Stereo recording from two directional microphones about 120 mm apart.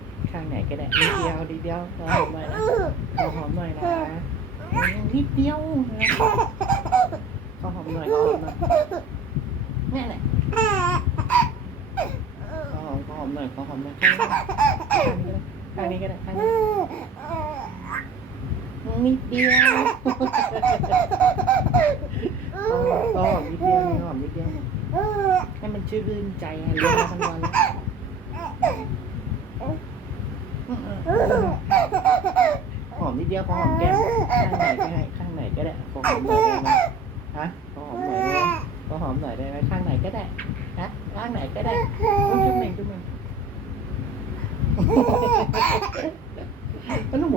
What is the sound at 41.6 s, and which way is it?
Babbling, 15° left (ahead or behind).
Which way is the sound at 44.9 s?
15° left (ahead or behind).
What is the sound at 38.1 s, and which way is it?
Babbling, 15° left (ahead or behind).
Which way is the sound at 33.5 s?
15° left (ahead or behind).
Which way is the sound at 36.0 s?
10° left (ahead or behind).